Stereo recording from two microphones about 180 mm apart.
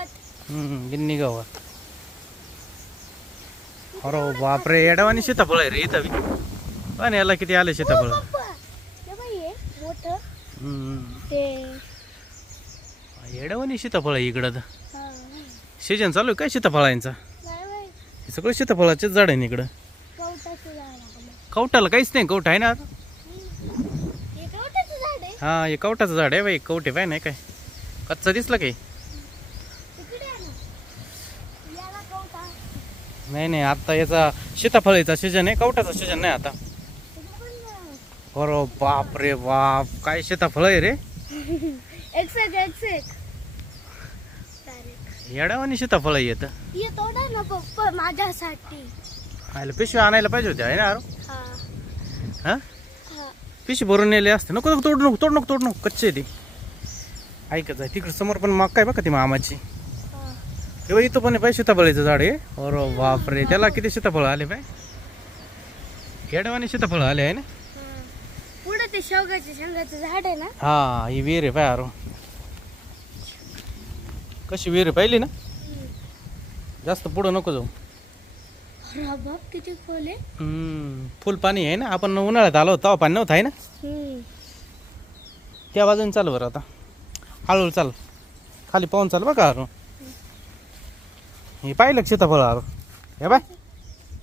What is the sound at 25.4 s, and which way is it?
Speech, 5° right (ahead or behind).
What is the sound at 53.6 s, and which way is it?
Speech, centre (ahead or behind).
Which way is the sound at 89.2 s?
15° right (ahead or behind).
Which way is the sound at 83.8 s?
15° right (ahead or behind).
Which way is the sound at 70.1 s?
25° right (ahead or behind).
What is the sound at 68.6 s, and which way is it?
Speech, 75° right (ahead or behind).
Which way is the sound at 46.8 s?
35° left (ahead or behind).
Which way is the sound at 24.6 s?
40° right (ahead or behind).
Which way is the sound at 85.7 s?
5° left (ahead or behind).